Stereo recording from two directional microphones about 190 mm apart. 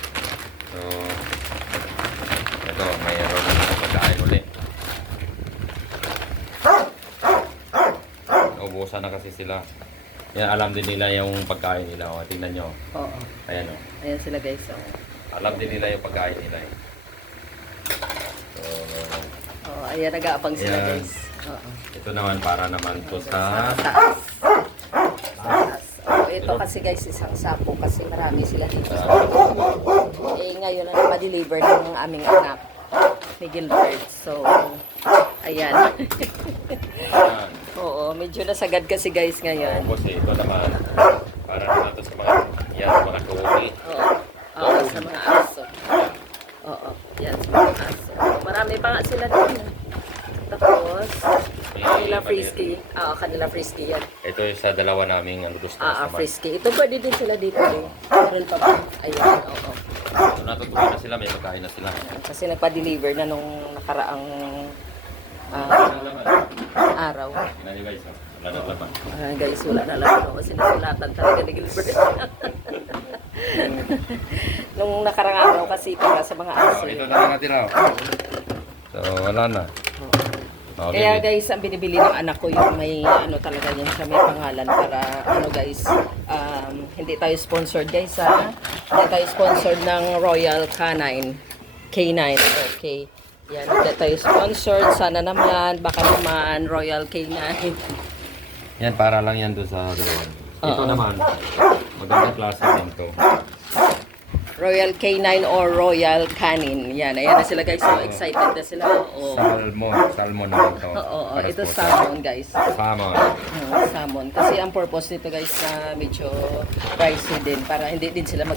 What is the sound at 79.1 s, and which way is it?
Speech, 30° left (ahead or behind).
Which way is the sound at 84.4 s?
5° right (ahead or behind).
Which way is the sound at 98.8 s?
10° right (ahead or behind).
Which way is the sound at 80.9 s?
5° right (ahead or behind).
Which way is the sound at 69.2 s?
15° right (ahead or behind).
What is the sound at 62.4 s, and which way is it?
Speech, 15° right (ahead or behind).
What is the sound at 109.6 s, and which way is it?
Speech, 50° left (ahead or behind).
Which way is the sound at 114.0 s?
5° right (ahead or behind).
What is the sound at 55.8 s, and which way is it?
Speech, 10° right (ahead or behind).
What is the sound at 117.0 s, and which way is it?
Speech, centre (ahead or behind).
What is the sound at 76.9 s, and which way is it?
Speech, 45° left (ahead or behind).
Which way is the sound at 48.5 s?
10° right (ahead or behind).